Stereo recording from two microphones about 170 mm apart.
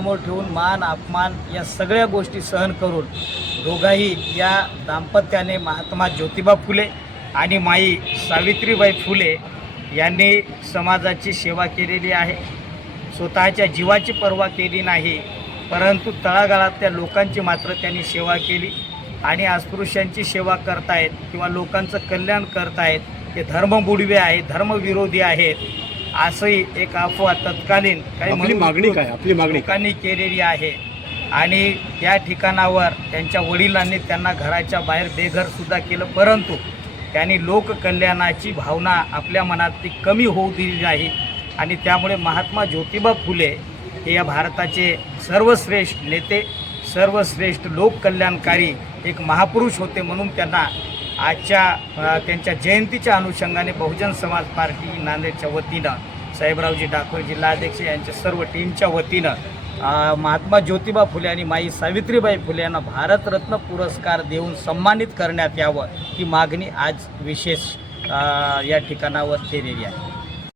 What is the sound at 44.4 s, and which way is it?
A man's voice, centre (ahead or behind).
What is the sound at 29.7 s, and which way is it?
A man's voice, 15° right (ahead or behind).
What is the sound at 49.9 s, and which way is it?
Speech, 15° right (ahead or behind).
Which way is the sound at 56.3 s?
10° right (ahead or behind).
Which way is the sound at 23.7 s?
15° right (ahead or behind).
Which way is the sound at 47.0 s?
10° right (ahead or behind).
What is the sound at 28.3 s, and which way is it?
A man's voice, 70° right (ahead or behind).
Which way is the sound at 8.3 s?
5° right (ahead or behind).